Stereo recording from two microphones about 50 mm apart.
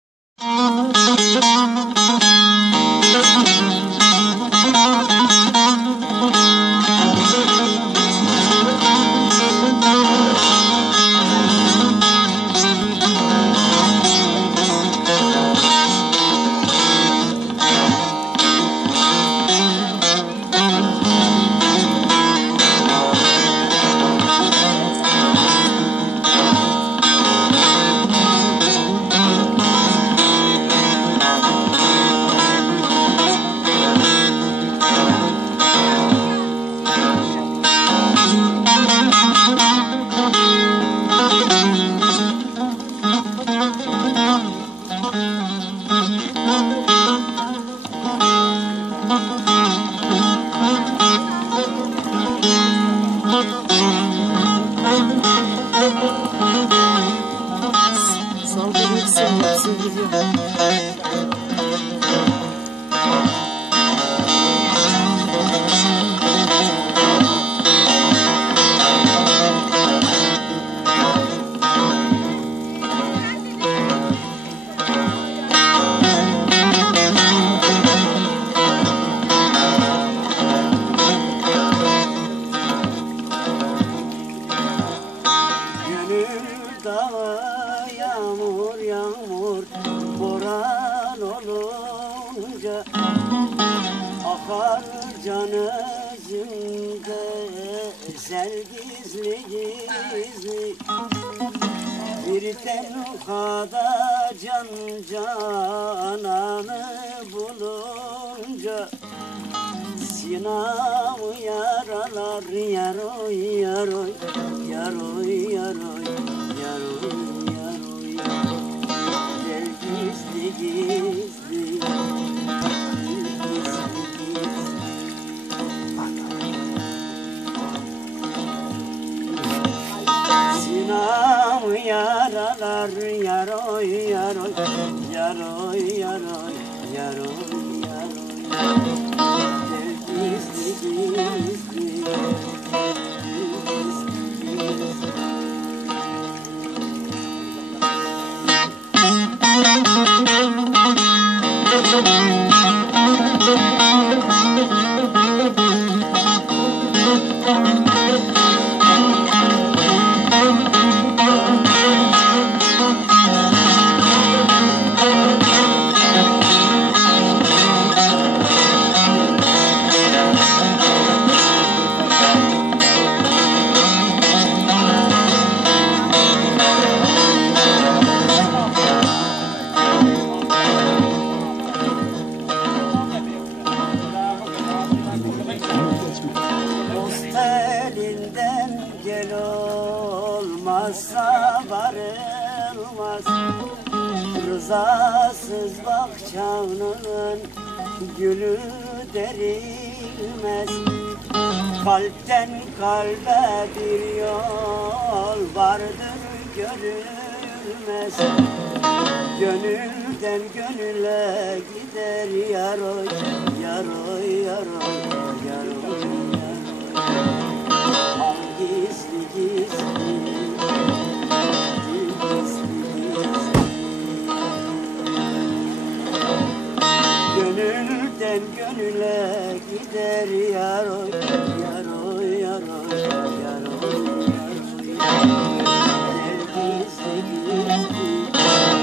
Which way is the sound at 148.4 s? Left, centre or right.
Right.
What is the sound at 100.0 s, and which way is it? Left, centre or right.
Music, right.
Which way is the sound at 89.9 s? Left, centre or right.
Right.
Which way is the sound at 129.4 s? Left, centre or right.
Centre.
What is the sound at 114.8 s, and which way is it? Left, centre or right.
Music, right.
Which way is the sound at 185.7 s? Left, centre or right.
Right.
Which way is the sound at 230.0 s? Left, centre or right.
Right.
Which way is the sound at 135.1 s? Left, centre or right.
Right.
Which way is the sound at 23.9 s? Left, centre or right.
Centre.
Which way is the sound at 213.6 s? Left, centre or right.
Right.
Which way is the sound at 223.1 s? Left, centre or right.
Right.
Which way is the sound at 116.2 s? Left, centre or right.
Centre.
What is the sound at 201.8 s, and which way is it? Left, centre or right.
Music, right.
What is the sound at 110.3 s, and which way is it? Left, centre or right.
Music, right.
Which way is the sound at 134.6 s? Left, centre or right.
Right.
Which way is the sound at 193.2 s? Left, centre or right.
Centre.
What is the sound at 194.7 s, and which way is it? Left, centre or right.
Music, right.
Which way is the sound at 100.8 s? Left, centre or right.
Right.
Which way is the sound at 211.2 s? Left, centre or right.
Right.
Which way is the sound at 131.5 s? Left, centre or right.
Right.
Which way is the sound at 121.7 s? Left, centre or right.
Centre.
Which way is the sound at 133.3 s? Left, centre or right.
Right.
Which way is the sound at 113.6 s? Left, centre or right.
Right.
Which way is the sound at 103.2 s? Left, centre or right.
Right.